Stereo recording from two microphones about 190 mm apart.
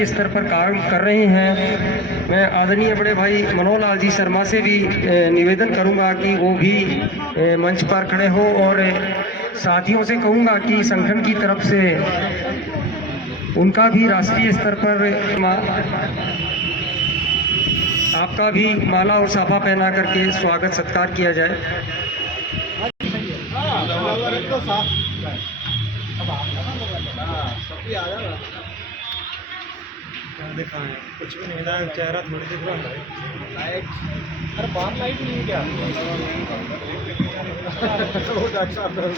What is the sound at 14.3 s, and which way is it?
Speech, 75° left (ahead or behind).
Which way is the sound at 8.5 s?
85° left.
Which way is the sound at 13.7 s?
90° left.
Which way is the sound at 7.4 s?
85° left.